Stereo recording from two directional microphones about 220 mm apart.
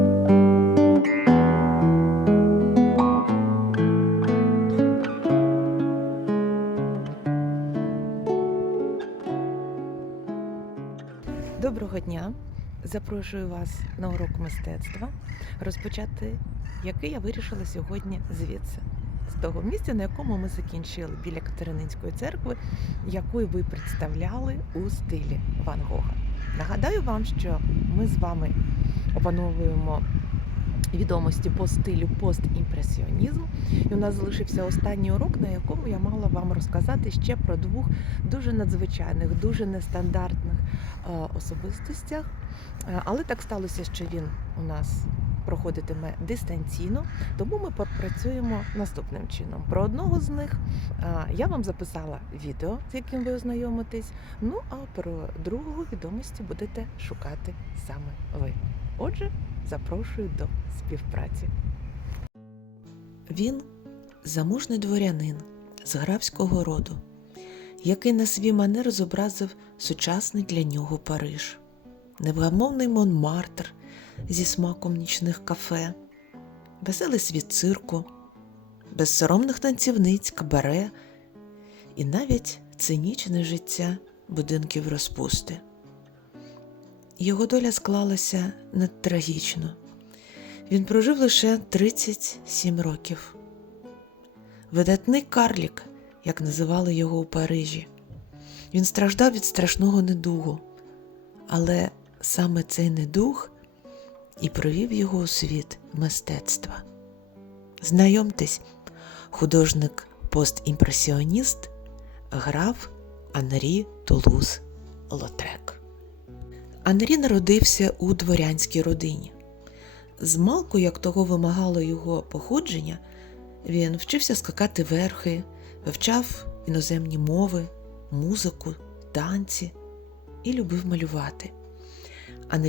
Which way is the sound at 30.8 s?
5° right (ahead or behind).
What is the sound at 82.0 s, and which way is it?
Speech, 50° left (ahead or behind).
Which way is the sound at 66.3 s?
45° left (ahead or behind).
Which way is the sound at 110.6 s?
50° left (ahead or behind).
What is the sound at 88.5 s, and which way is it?
Speech, 45° left (ahead or behind).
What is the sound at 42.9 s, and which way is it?
Speech, 5° right (ahead or behind).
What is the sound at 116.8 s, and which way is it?
Speech, 45° left (ahead or behind).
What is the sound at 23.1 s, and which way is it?
Speech, centre (ahead or behind).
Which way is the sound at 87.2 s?
50° left (ahead or behind).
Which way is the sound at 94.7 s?
50° left (ahead or behind).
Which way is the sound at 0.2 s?
Centre (ahead or behind).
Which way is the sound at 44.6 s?
Centre (ahead or behind).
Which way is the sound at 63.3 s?
45° left (ahead or behind).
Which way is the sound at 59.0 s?
5° right (ahead or behind).